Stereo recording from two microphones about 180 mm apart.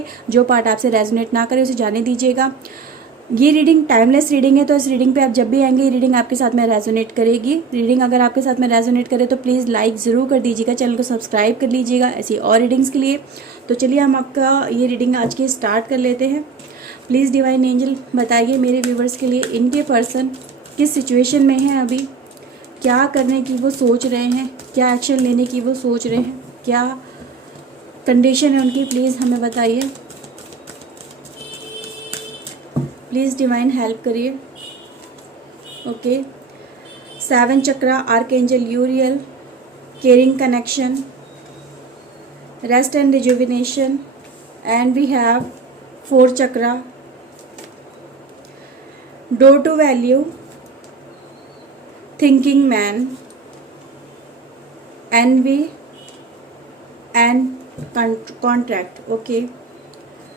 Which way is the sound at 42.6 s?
55° right (ahead or behind).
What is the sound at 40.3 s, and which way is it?
A woman's voice, 55° right (ahead or behind).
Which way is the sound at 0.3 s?
55° right (ahead or behind).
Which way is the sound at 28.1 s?
60° right (ahead or behind).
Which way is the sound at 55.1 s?
50° right (ahead or behind).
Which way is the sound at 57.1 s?
50° right (ahead or behind).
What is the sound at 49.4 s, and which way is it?
A woman's voice, 60° right (ahead or behind).